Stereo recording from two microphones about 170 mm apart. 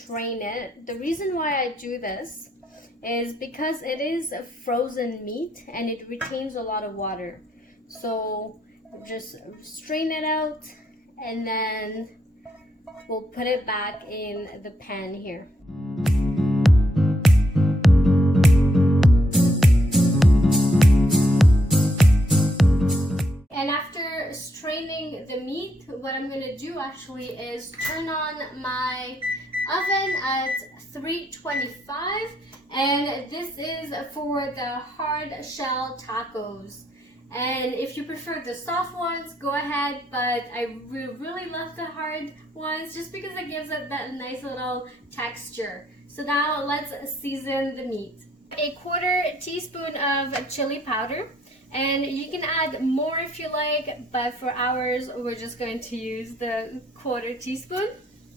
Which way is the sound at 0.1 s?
50° left (ahead or behind).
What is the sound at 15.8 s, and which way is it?
Music, centre (ahead or behind).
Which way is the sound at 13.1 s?
55° left (ahead or behind).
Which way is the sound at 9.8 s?
55° left (ahead or behind).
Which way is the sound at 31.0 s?
20° left (ahead or behind).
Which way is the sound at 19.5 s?
Centre (ahead or behind).